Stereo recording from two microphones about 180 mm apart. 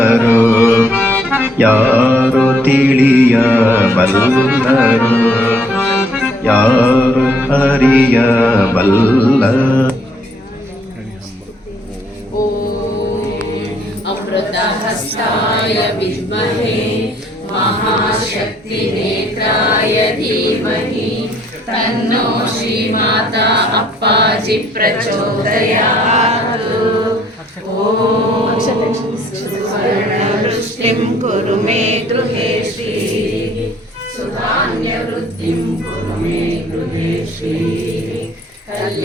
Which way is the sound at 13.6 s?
80° left.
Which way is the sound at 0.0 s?
10° right (ahead or behind).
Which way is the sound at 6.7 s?
10° right (ahead or behind).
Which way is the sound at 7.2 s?
10° right (ahead or behind).